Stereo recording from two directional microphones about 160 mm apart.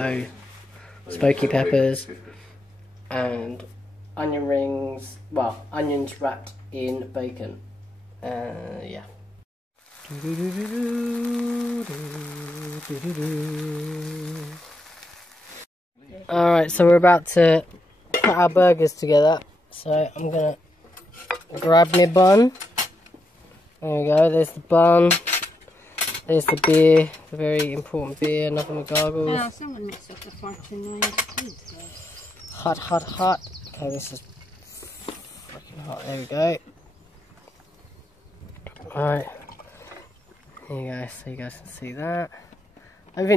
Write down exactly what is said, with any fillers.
So, smoky peppers and onion rings, well, onions wrapped in bacon. Uh, yeah. Alright, so we're about to put our burgers together. So I'm gonna grab my bun. There we go, there's the bun. There's the beer, the very important beer, nothing with gargles. Yeah, someone mixed up the forty-nine. Hot, hot, hot. Okay, this is freaking hot. There we go. Alright. There you go, so you guys can see that. I think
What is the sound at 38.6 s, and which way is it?
Speech, 10° left (ahead or behind).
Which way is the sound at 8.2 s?
5° left (ahead or behind).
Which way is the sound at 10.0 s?
Centre (ahead or behind).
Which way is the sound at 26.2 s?
10° left (ahead or behind).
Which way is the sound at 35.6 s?
20° left (ahead or behind).